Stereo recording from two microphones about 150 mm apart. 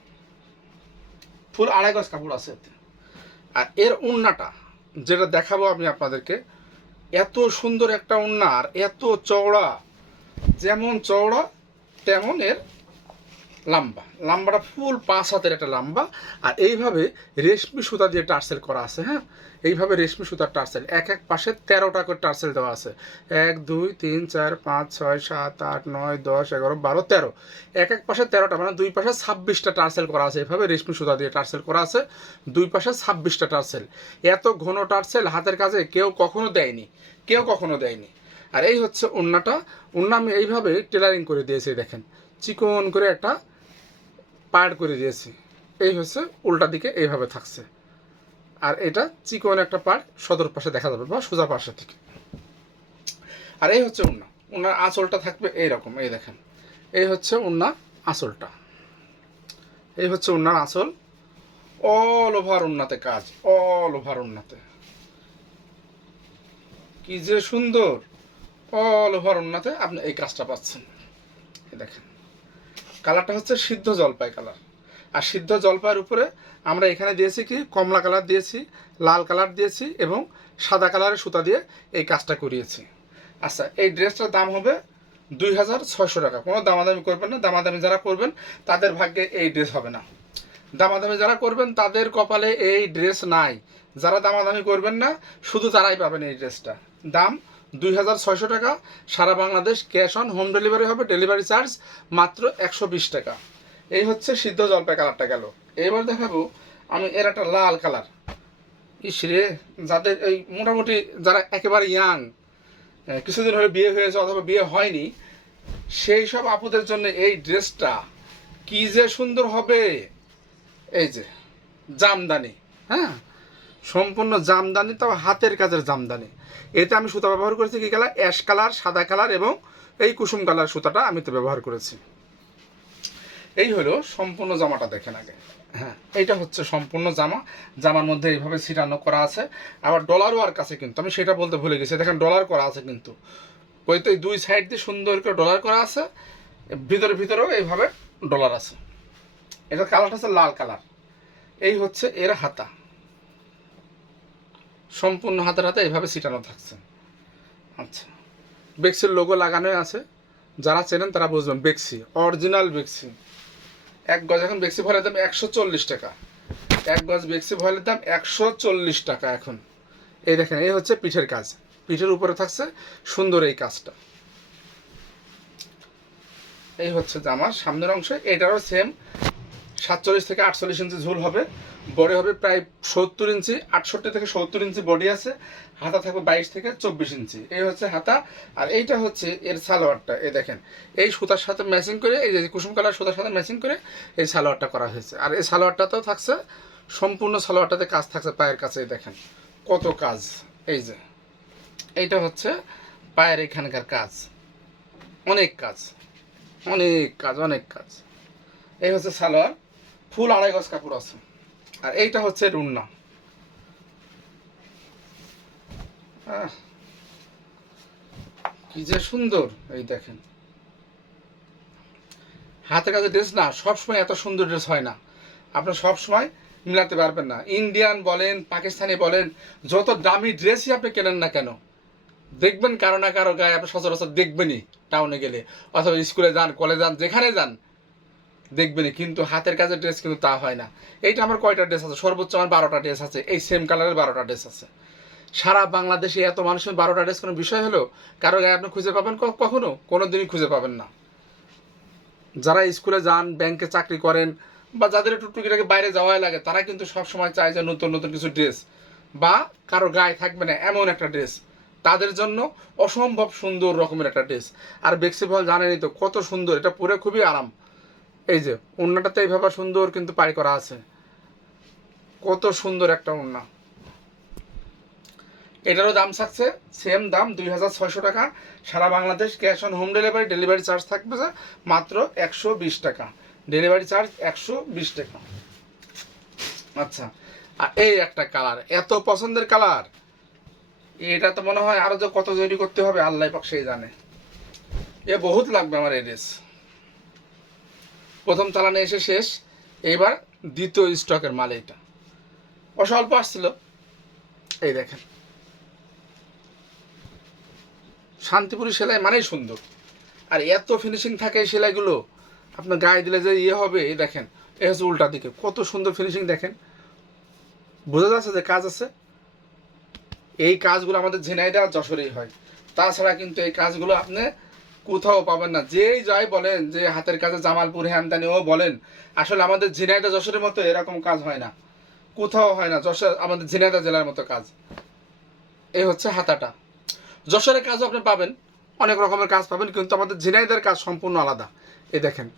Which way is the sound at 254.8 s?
45° right (ahead or behind).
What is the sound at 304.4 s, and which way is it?
Speech, 20° right (ahead or behind).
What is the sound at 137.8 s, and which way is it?
Speech, 65° right (ahead or behind).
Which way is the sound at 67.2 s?
45° right (ahead or behind).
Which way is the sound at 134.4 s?
35° right (ahead or behind).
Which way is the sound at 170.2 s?
25° right (ahead or behind).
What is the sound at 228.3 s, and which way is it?
A man's voice, 40° right (ahead or behind).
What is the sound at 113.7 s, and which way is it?
Speech, 50° right (ahead or behind).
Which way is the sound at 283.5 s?
45° right (ahead or behind).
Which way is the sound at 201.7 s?
55° right (ahead or behind).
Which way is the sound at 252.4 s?
25° right (ahead or behind).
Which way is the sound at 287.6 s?
35° right (ahead or behind).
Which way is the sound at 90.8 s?
40° right (ahead or behind).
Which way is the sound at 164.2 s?
40° right (ahead or behind).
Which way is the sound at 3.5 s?
40° right (ahead or behind).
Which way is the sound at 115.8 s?
45° right (ahead or behind).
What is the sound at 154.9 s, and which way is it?
Speech, 35° right (ahead or behind).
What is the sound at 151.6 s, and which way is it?
Speech, 45° right (ahead or behind).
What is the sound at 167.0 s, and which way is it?
Speech, 40° right (ahead or behind).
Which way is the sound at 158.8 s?
35° right (ahead or behind).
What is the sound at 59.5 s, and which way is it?
Speech, 25° right (ahead or behind).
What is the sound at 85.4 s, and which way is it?
Speech, 45° right (ahead or behind).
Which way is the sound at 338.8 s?
30° right (ahead or behind).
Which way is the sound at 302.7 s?
45° right (ahead or behind).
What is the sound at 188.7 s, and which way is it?
Speech, 35° right (ahead or behind).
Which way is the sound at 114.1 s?
40° right (ahead or behind).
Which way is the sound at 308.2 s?
25° right (ahead or behind).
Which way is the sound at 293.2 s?
45° right (ahead or behind).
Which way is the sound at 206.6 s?
30° right (ahead or behind).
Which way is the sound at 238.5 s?
40° right (ahead or behind).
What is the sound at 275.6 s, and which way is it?
Speech, 40° right (ahead or behind).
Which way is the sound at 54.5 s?
45° right (ahead or behind).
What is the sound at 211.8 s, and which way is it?
Speech, 40° right (ahead or behind).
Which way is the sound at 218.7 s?
35° right (ahead or behind).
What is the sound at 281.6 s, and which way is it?
Speech, 45° right (ahead or behind).